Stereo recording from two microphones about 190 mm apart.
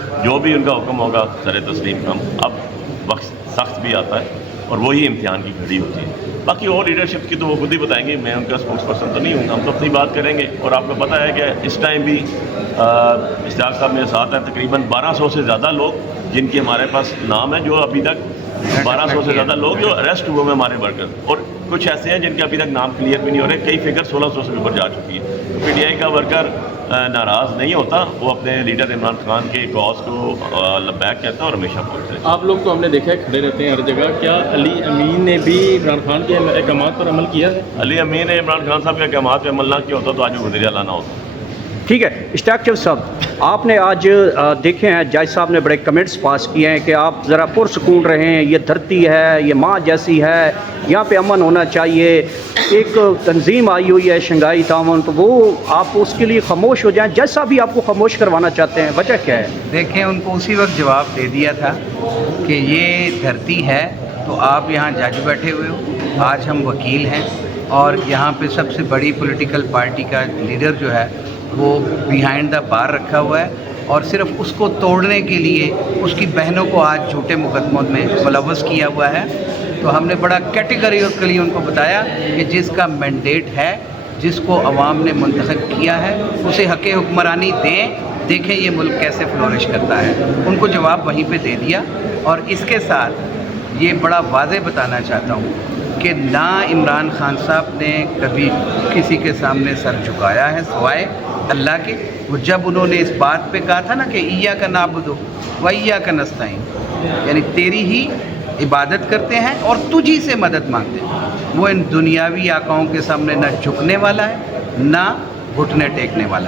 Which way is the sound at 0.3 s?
15° right (ahead or behind).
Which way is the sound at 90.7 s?
Centre (ahead or behind).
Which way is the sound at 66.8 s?
Centre (ahead or behind).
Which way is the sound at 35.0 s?
50° right (ahead or behind).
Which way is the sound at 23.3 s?
15° right (ahead or behind).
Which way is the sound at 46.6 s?
5° right (ahead or behind).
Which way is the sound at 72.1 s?
Centre (ahead or behind).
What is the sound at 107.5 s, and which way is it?
A man's voice, 5° left (ahead or behind).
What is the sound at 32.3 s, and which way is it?
A man's voice, 25° right (ahead or behind).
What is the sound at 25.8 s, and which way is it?
A man's voice, 15° right (ahead or behind).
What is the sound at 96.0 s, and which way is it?
A man's voice, 5° left (ahead or behind).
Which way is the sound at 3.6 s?
15° right (ahead or behind).